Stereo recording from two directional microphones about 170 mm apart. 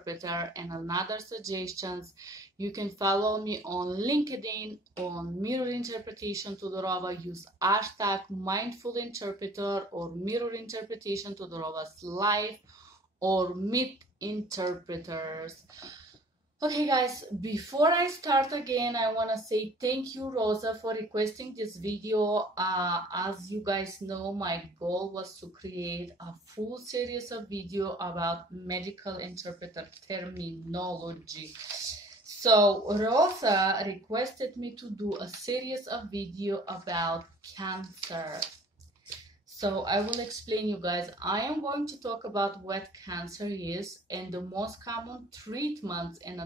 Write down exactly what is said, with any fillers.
Twitter and another suggestions. You can follow me on LinkedIn on Mirror Interpretation Todorova. Use hashtag Mindful Interpreter or Mirror Interpretation Todorovas Live or Meet Interpreters. Okay guys, before I start again, I want to say thank you, Rosa, for requesting this video. Uh, as you guys know, my goal was to create a full series of video about medical interpreter terminology. So Rosa requested me to do a series of video about cancer. So I will explain you guys. I am going to talk about what cancer is and the most common treatments and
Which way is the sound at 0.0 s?
20° right (ahead or behind).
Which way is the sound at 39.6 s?
25° right (ahead or behind).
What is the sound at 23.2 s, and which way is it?
Speech, 20° right (ahead or behind).